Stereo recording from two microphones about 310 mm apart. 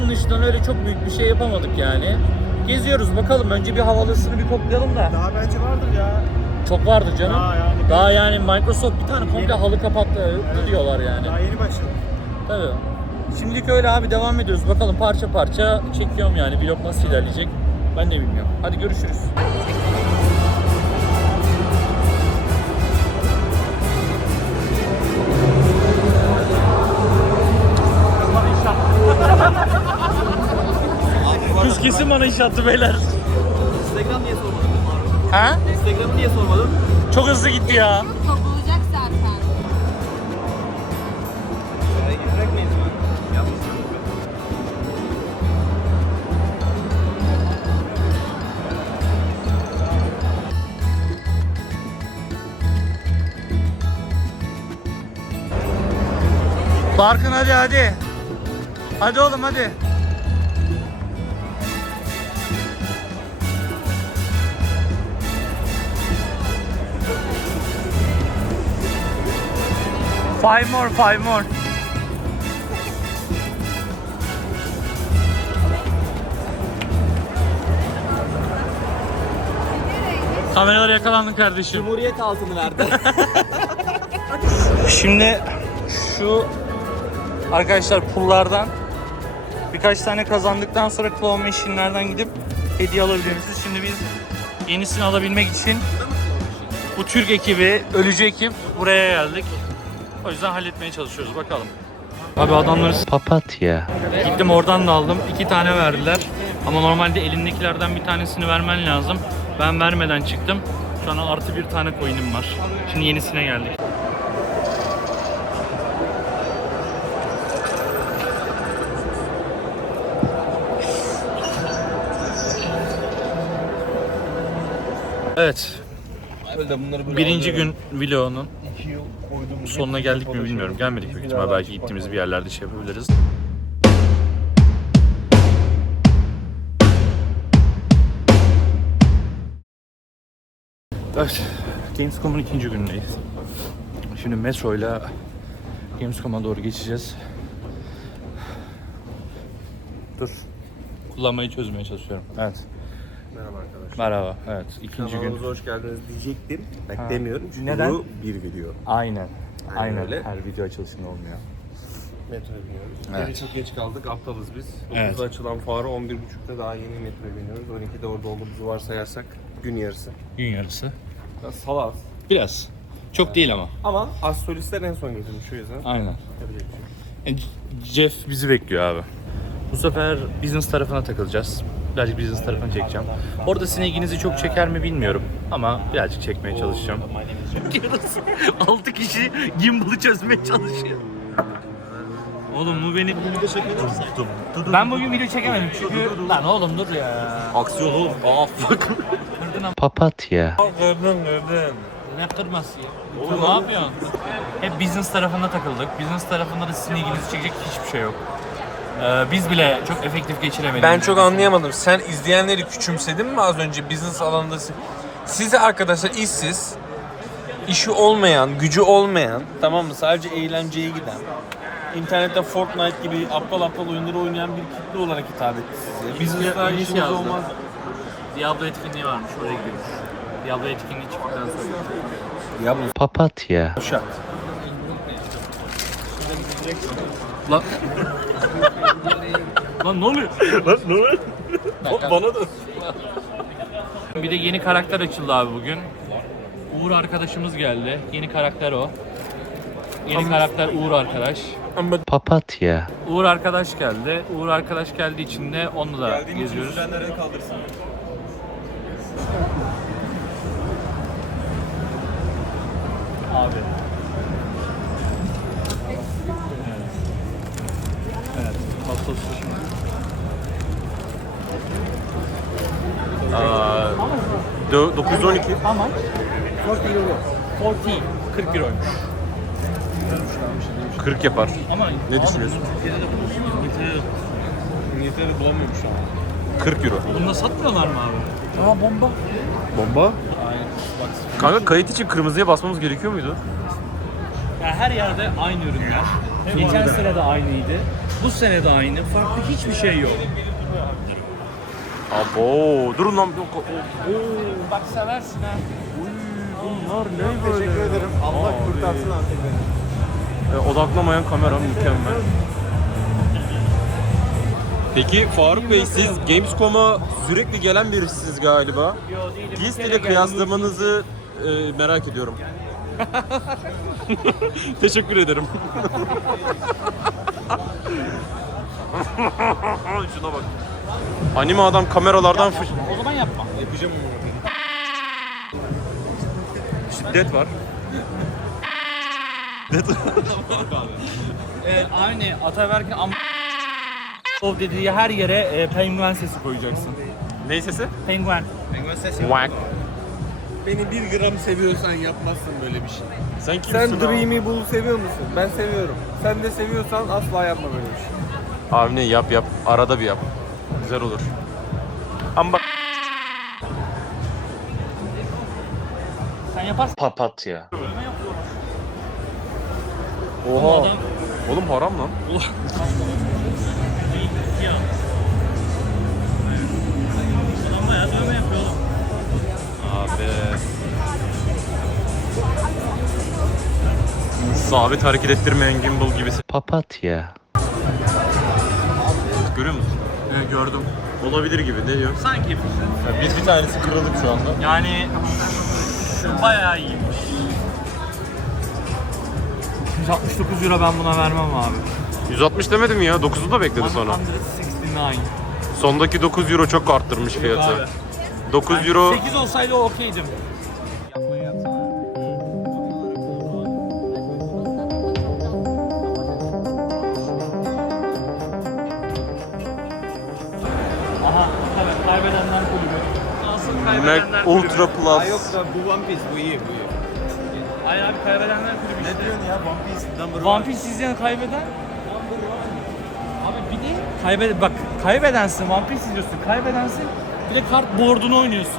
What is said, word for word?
Bunun dışından öyle çok büyük bir şey yapamadık yani. Geziyoruz bakalım. Önce bir havalısını bir koklayalım da. Daha bence vardır ya. Çok vardır canım. Daha yani, daha yani Microsoft bir tane komple halı kapattı evet. diyorlar yani. Daha yeni başladı. Tabii. Şimdilik öyle abi, devam ediyoruz. Bakalım parça parça çekiyorum yani. Vlog nasıl ilerleyecek ben de bilmiyorum. Hadi görüşürüz. Kuş kesin bana iş attı beyler. Instagram niye sormadın? Ha? Instagram'ı niye sormadın? Çok hızlı gitti ya. Sorulacak zaten. Şuraya girecek miyiz mi? Yapmışsın. Barkın hadi hadi. Hadi oğlum hadi. Five more, five more. Kameralara yakalandın kardeşim. Cumhuriyet altını verdi. Şimdi şu arkadaşlar pullardan birkaç tane kazandıktan sonra claw machine'lerden gidip hediye alabiliyorsunuz. Şimdi biz yenisini alabilmek için bu Türk ekibi, ölücü ekip buraya geldik. O yüzden halletmeye çalışıyoruz bakalım. Abi adamları papatya. Gittim oradan da aldım. İki tane verdiler. Ama normalde elindekilerden bir tanesini vermen lazım. Ben vermeden çıktım. Şu an artı bir tane coin'im var. Şimdi yenisine geldik. Evet. Birinci gün vlogunun sonuna geldik mi bilmiyorum. Gelmedik büyük ihtimal. Belki gittiğimiz bir yerlerde şey yapabiliriz. Evet. Gamescom'un ikinci günündeyiz. Şimdi metro ile Gamescom'a doğru geçeceğiz. Dur. Kullanmayı çözmeye çalışıyorum. Evet. Merhaba arkadaşlar. Merhaba. Evet. İkinci gün. Hoş geldiniz diyecektim. Bak ha. demiyorum çünkü neden? Bu bir video. Aynen. Aynen, Aynen öyle. Her video açılışında olmuyor. Metroya biniyoruz. Evet. Geri çok geç kaldık. Aptalız biz. dokuzda evet. açılan fuarı on bir buçukta daha yeni metroya biniyoruz. on ikide orada olduğumuzu varsayarsak gün yarısı. Gün yarısı. Biraz salaz. Biraz. Çok evet. değil ama. Ama astrolistler en son getirmiş o yüzden. Aynen. Yani Jeff bizi bekliyor abi. Bu sefer business tarafına takılacağız. Birazcık business tarafını çekeceğim. Orada sizin ilginizi çok çeker mi bilmiyorum ama birazcık çekmeye çalışacağım. altı kişi gimbal'ı çözmeye çalışıyor. Oğlum bu beni... Ben bugün video çekemedim çünkü... Lan oğlum dur ya. Aksiyon oğlum. Aa fuck. Papatya. Kırdın kırdın. Ne kırması ya? Oğlum, ne yapıyorsun? Hep business tarafında takıldık. Business tarafında da sizin ilginizi çekecek hiçbir şey yok. Ee, biz bile çok efektif geçiremedik. Ben çok anlayamadım. Sen izleyenleri küçümsedin mi az önce business alanında? Siz arkadaşlar işsiz, işi olmayan, gücü olmayan, tamam mı? Sadece eğlenceye giden, internette Fortnite gibi aptal aptal oyunları oynayan bir kitle olarak hitap etti size. Business'ta işiniz olmaz. Diablo etkinliği varmış, oraya gidiyormuş. Diablo etkinliği çıktıktan sonra. Diablo. Papatya. Uşak. Lan. Lan ne oluyor? Lan ne oluyor? Bana da. Bir de yeni karakter açıldı abi bugün. Uğur arkadaşımız geldi. Yeni karakter o. Yeni Ama... karakter Uğur arkadaş. Ama... Papatya. Uğur arkadaş geldi. Uğur arkadaş geldiği için de onu da geldiğim geziyoruz. Geldiğim için kaldırsın. Abi. Evet. Evet. Pasos şimdi. dokuz yüz on iki. Ama kırk euro. kırk euroymuş. kırk yapar. Ama ne düşünüyorsun? İngiltere'de İngiltere'de bulamıyormuş ama. kırk euro. Bunu da satmıyorlar mı abi? Aa bomba. Bomba? Aynen. Bak, kanka kayıt için kırmızıya basmamız gerekiyor muydu? Yani her yerde aynı ürünler. Hem geçen sene de aynıydı. Bu sene de aynı. Farklı hiçbir şey yok. Abo, durun lan. Oo, bak seversin ha. Uy, bunlar ne böyle? Teşekkür ederim. Allah Aa, kurtarsın Antep'ini. E, odaklamayan kamera mükemmel. Peki Faruk Bey, siz Gamescom'a sürekli gelen birisiniz galiba. Pist ile kıyaslamanızı e, merak ediyorum. Teşekkür ederim. Şuna bak. Anime adam kameralardan fış... O zaman yapma. Yapacağım onu. Şiddet var. Şiddet var. Evet, aynı Ataberk'in am... O dediği her yere e, penguen sesi koyacaksın. Ney sesi? Penguen. Penguen sesi. Whack. Beni bir gram seviyorsan yapmazsın böyle bir şey. Sen kimsin? Sen Dreamy Bull'u seviyor musun? Ben seviyorum. Sen de seviyorsan asla yapma böyle bir şey. Abi ne yap yap. Arada bir yap. Güzel olur. Ama bak. Sen yaparsın. Papatya. Oha. Adam... Oğlum haram lan. Adam bayağı dövme yapıyor oğlum. Abi. Sabit hareket ettirmeyen gimbal gibisi. Papatya. Görüyor musun? Evet, gördüm. Olabilir gibi. Ne diyor? Sanki. Yani biz bir tanesi kırıldık şu anda. Yani şu bayağı iyiymiş. yüz altmış dokuz euro ben buna vermem abi. yüz altmış demedim ya. dokuzu da bekledi sonra. yüz altmış dokuz. Sondaki dokuz euro çok arttırmış fiyatı. dokuz yani euro. sekiz olsaydı okeydim. Aha, evet, kaybedenler kulübü. Nasıl kaybedenler kulübü? Ultra Plus. Aa, yok da bu One Piece, bu iyi, bu iyi. Ay abi, kaybedenler kulübü işte. Ne diyorsun ya, One Piece number one. One Piece izleyen kaybeden? Number one. Abi bir de kaybeden, bak kaybedensin, One Piece izliyorsun, kaybedensin. Bir de kart board'unu oynuyorsun.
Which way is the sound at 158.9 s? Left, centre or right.
Centre.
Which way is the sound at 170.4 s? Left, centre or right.
Left.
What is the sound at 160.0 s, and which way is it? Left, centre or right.
Speech, centre.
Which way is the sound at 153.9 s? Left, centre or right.
Centre.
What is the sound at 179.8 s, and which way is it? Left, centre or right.
Speech, centre.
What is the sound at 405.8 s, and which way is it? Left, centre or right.
Speech, centre.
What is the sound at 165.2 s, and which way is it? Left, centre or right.
A man's voice, centre.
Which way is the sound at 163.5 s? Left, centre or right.
Centre.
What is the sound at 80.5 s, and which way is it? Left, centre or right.
A man's voice, centre.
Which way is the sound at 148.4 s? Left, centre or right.
Centre.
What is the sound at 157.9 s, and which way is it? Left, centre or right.
Speech, centre.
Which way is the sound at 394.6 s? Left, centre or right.
Centre.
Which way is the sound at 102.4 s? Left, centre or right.
Centre.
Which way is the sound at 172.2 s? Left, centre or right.
Left.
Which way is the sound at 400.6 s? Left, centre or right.
Centre.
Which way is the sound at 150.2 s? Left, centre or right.
Centre.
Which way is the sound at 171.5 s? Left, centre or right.
Centre.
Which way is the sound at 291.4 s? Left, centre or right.
Centre.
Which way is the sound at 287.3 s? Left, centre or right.
Left.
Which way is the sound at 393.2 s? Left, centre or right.
Centre.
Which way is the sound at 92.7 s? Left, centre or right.
Centre.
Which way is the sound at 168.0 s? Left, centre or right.
Centre.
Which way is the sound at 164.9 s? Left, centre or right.
Left.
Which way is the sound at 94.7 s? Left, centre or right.
Centre.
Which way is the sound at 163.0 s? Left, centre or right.
Centre.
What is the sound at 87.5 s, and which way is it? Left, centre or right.
Speech, centre.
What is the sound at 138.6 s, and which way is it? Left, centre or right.
Music, centre.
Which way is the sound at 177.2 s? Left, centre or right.
Left.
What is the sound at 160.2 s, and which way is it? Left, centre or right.
Speech, centre.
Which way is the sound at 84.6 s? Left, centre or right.
Centre.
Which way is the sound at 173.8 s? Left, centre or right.
Centre.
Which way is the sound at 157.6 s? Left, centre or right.
Centre.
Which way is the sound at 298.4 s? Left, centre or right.
Right.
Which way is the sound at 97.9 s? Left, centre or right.
Centre.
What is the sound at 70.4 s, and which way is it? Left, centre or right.
Speech, centre.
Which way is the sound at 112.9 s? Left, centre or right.
Centre.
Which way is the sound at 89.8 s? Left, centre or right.
Centre.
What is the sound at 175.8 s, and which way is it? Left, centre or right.
A man's voice, centre.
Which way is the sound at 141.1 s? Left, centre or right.
Centre.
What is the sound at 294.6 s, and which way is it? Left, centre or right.
Speech, centre.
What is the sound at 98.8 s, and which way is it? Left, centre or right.
Speech, centre.